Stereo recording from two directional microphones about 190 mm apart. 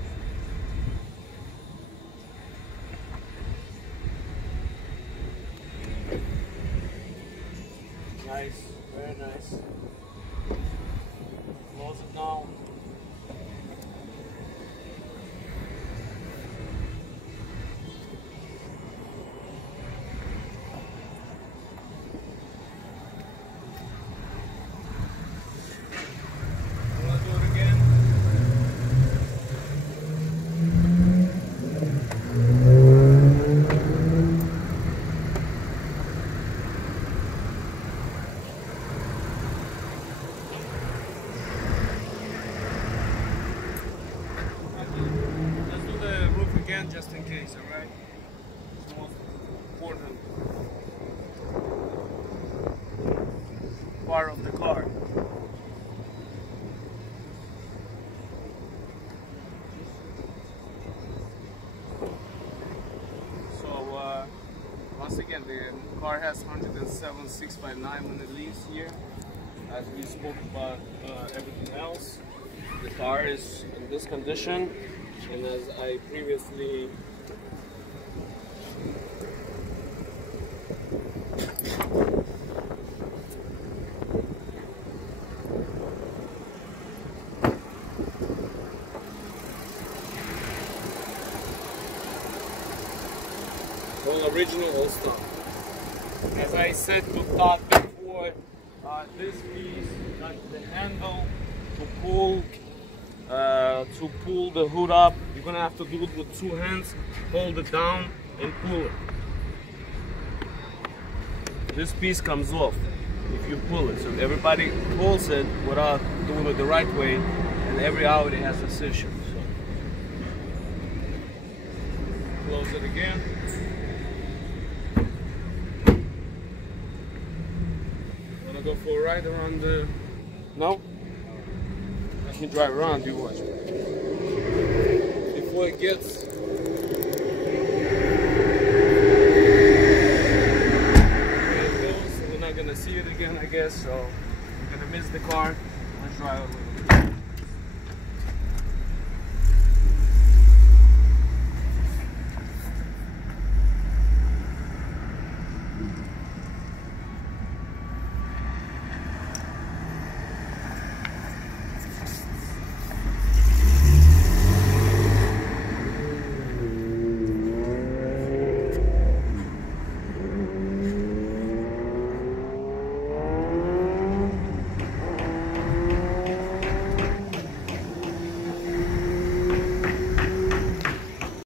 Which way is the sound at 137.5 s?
70° right (ahead or behind).